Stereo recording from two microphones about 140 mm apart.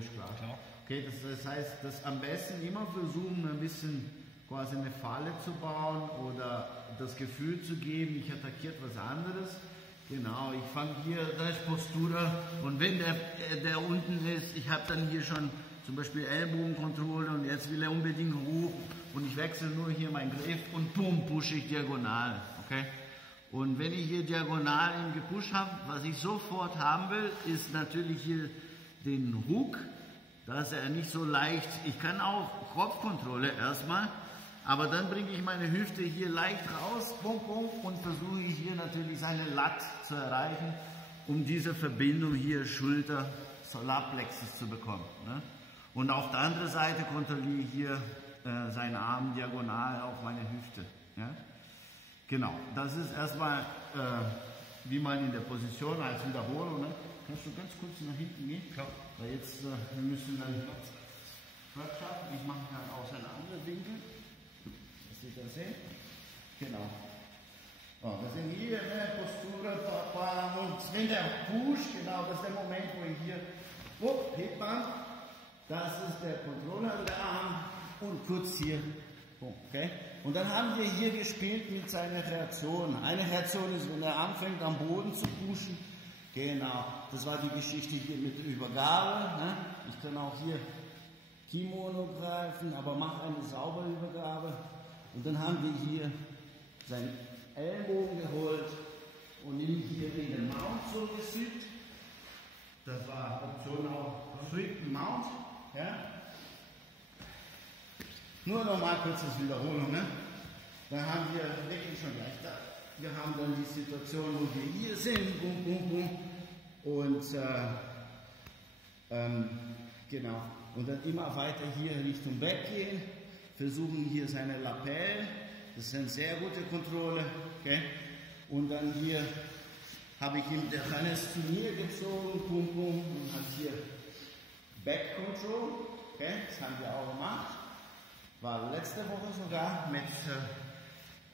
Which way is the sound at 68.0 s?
20° right (ahead or behind).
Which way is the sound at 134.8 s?
25° right (ahead or behind).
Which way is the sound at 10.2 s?
10° left (ahead or behind).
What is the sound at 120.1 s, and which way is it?
A man's voice, 20° right (ahead or behind).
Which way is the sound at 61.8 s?
Centre (ahead or behind).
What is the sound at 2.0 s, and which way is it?
A man's voice, 15° left (ahead or behind).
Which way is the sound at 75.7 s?
15° right (ahead or behind).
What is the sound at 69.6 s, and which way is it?
A man's voice, 20° right (ahead or behind).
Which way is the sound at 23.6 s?
10° left (ahead or behind).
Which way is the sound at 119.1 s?
20° right (ahead or behind).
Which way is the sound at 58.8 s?
Centre (ahead or behind).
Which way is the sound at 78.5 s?
20° right (ahead or behind).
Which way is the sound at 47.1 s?
20° left (ahead or behind).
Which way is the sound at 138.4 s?
25° right (ahead or behind).